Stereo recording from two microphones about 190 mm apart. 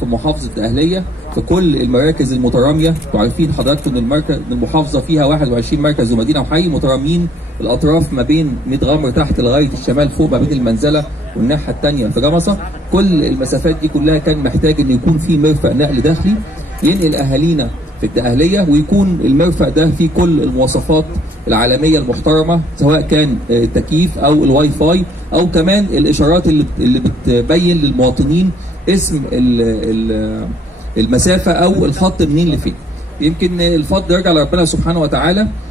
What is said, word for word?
في محافظة الدقهلية في كل المراكز المترامية. انتوا عارفين حضراتكم ان المركز المحافظة فيها واحد وعشرين مركز ومدينة وحي متراميين، الاطراف ما بين ميت غمر تحت لغاية الشمال فوق ما بين المنزلة والناحية الثانية في جمصة. كل المسافات دي كلها كان محتاج ان يكون في مرفق نقل داخلي ينقل اهالينا في الدقهلية، ويكون المرفق ده فيه كل المواصفات العالمية المحترمة، سواء كان التكييف او الواي فاي او كمان الاشارات اللي اللي بتبين للمواطنين اسم المسافة او الخط منين لفين. يمكن الفضل يرجع لربنا سبحانه وتعالى.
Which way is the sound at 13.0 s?
10° left (ahead or behind).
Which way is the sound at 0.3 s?
10° left (ahead or behind).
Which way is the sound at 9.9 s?
50° right (ahead or behind).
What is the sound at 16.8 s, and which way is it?
Speech, 10° left (ahead or behind).